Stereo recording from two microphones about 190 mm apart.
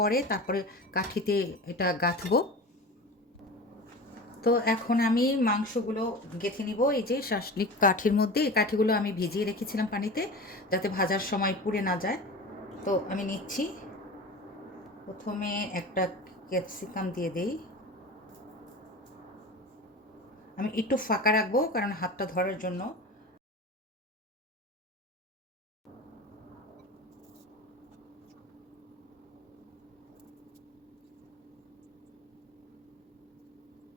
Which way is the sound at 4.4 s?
55° left (ahead or behind).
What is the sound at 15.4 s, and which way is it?
Speech, 45° left (ahead or behind).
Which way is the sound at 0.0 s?
50° left (ahead or behind).